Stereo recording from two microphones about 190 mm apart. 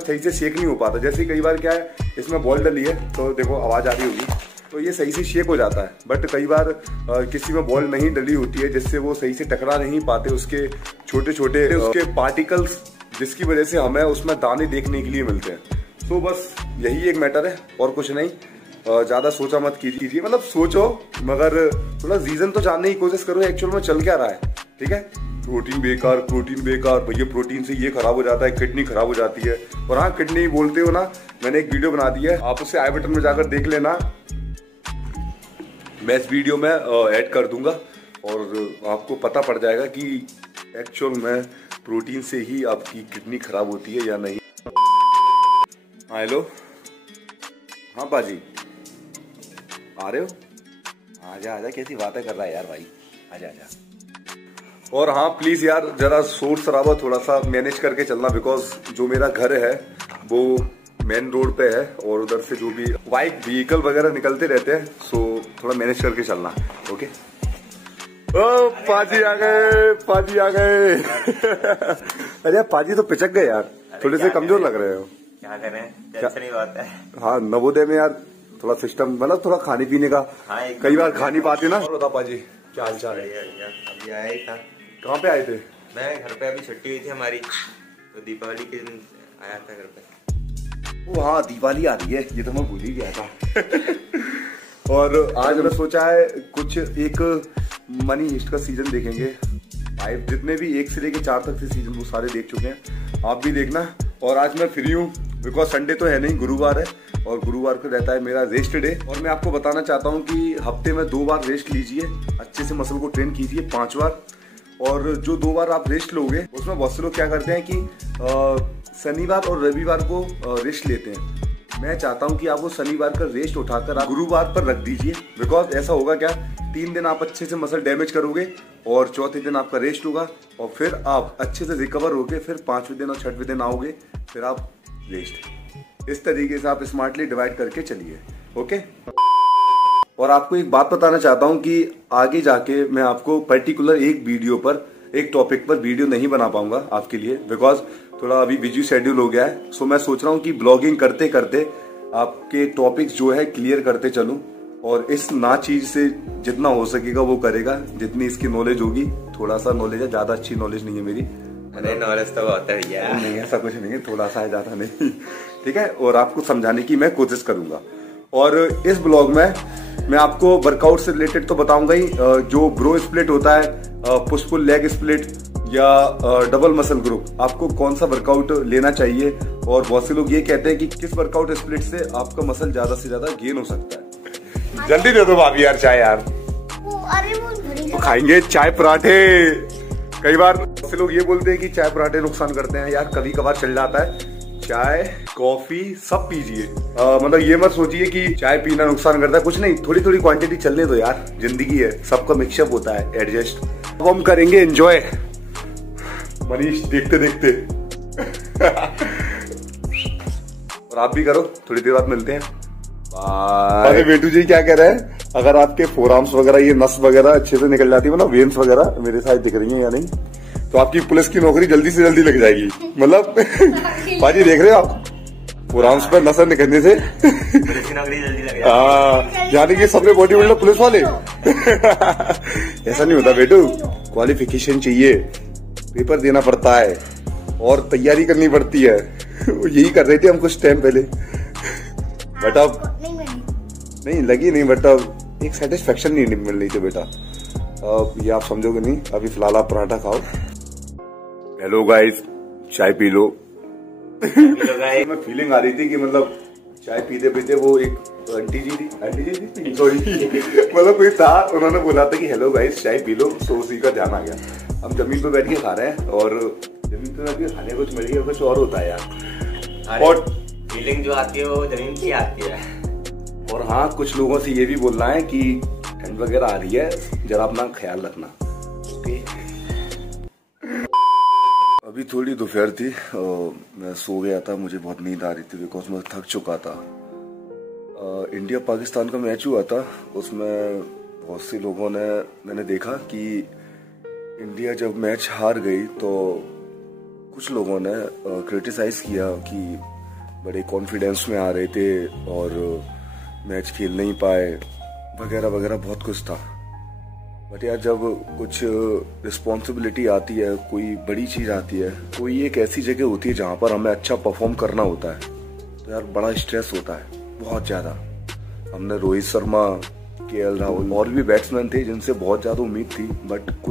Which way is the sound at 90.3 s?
Centre (ahead or behind).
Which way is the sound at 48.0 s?
10° right (ahead or behind).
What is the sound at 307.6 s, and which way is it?
Speech, 10° right (ahead or behind).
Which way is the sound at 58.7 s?
Centre (ahead or behind).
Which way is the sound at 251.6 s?
10° right (ahead or behind).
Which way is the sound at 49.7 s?
Centre (ahead or behind).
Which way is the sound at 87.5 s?
10° right (ahead or behind).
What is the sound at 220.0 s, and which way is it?
A man's voice, centre (ahead or behind).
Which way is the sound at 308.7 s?
5° left (ahead or behind).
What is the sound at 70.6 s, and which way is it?
A man's voice, 10° right (ahead or behind).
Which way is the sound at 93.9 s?
5° left (ahead or behind).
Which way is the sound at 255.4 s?
15° left (ahead or behind).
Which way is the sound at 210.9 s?
Centre (ahead or behind).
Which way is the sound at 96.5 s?
Centre (ahead or behind).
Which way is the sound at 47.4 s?
Centre (ahead or behind).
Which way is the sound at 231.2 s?
Centre (ahead or behind).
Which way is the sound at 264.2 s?
Centre (ahead or behind).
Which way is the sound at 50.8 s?
Centre (ahead or behind).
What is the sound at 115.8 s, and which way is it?
Speech, centre (ahead or behind).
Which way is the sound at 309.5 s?
10° right (ahead or behind).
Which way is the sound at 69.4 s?
10° right (ahead or behind).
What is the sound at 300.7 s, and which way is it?
Speech, 10° right (ahead or behind).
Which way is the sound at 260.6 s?
15° left (ahead or behind).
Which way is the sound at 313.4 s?
Centre (ahead or behind).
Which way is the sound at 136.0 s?
Centre (ahead or behind).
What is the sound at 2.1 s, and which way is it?
Speech, 10° left (ahead or behind).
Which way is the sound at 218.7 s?
15° right (ahead or behind).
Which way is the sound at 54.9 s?
10° right (ahead or behind).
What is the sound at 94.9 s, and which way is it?
Speech, 5° left (ahead or behind).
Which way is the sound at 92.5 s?
Centre (ahead or behind).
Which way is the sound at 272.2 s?
Centre (ahead or behind).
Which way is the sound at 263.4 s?
15° left (ahead or behind).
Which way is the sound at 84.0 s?
20° right (ahead or behind).